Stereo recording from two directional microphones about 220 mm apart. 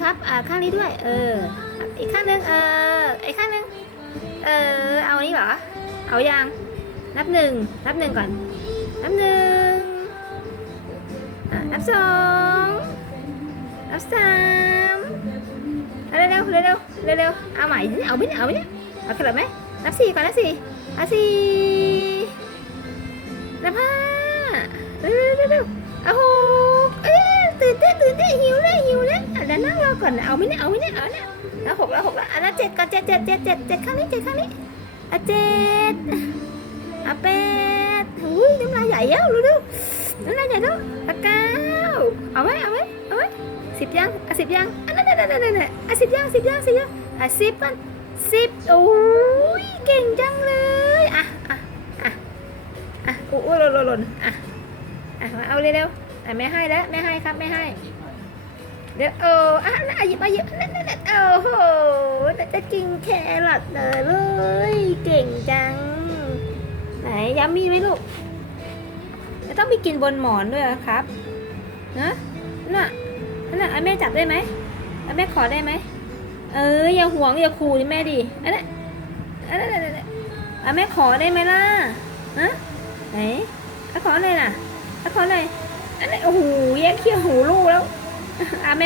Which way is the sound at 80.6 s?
30° left (ahead or behind).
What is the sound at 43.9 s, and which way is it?
A woman's voice, 40° left (ahead or behind).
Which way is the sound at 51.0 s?
40° left (ahead or behind).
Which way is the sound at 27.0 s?
35° left (ahead or behind).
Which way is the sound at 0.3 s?
30° left (ahead or behind).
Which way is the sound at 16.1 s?
35° left (ahead or behind).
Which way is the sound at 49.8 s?
40° left (ahead or behind).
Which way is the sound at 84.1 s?
50° left (ahead or behind).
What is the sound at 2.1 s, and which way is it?
Female singing, 30° left (ahead or behind).